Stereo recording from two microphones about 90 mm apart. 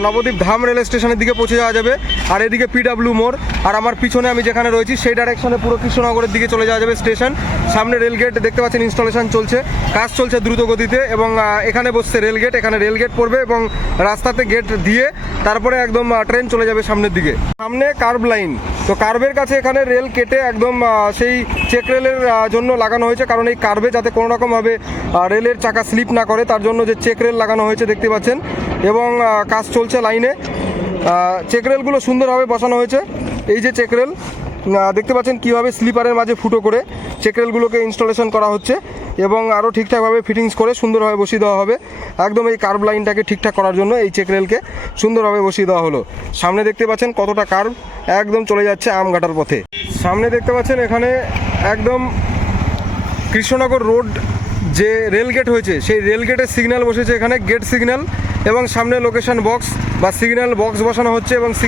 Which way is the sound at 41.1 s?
25° right (ahead or behind).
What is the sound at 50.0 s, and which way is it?
Speech, centre (ahead or behind).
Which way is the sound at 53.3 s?
5° right (ahead or behind).